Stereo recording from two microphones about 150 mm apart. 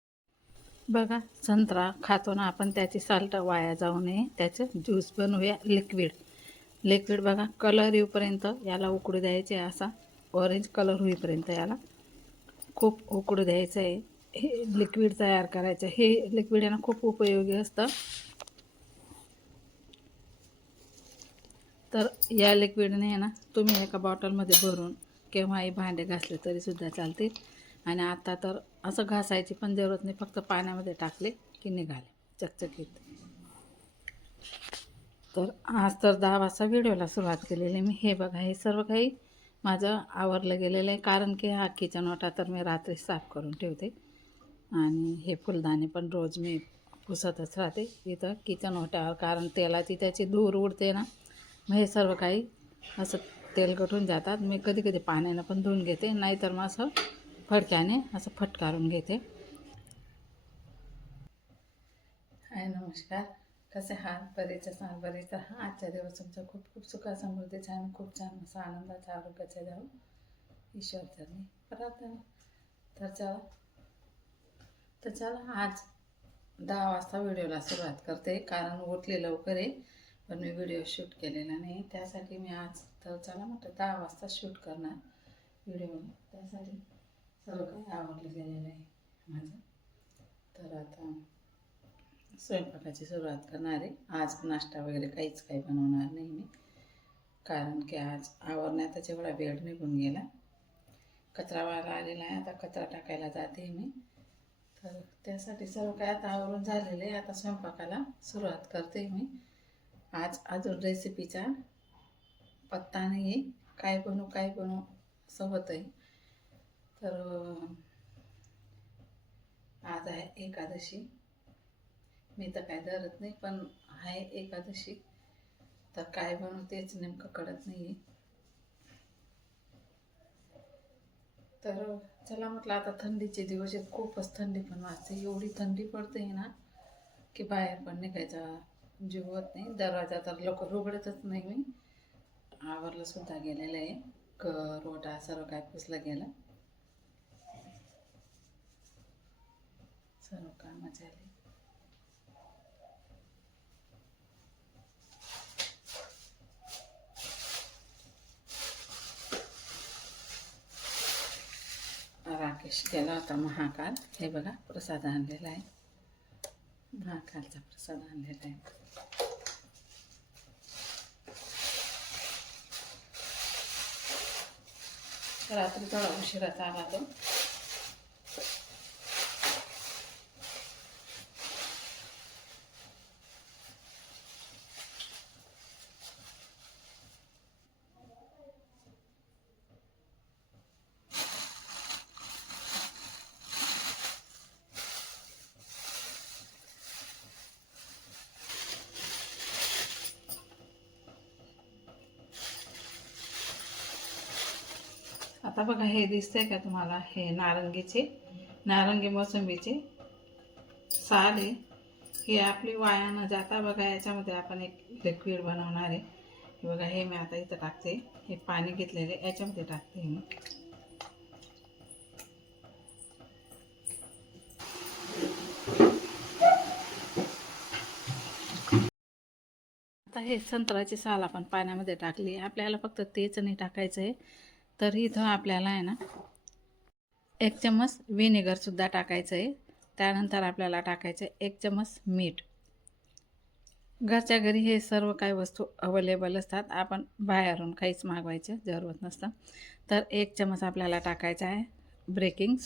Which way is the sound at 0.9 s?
10° left (ahead or behind).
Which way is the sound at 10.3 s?
10° left (ahead or behind).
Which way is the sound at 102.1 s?
Centre (ahead or behind).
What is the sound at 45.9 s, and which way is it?
A woman's voice, 20° left (ahead or behind).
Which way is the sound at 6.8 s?
5° left (ahead or behind).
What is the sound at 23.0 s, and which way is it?
A woman's voice, 15° left (ahead or behind).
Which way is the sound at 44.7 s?
25° left (ahead or behind).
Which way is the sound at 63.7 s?
Centre (ahead or behind).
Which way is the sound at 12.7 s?
5° left (ahead or behind).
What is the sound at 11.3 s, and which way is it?
A woman's voice, 15° left (ahead or behind).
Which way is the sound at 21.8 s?
10° left (ahead or behind).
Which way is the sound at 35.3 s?
30° left (ahead or behind).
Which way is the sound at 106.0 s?
Centre (ahead or behind).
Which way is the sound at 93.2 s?
Centre (ahead or behind).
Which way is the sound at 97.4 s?
Centre (ahead or behind).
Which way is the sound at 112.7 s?
Centre (ahead or behind).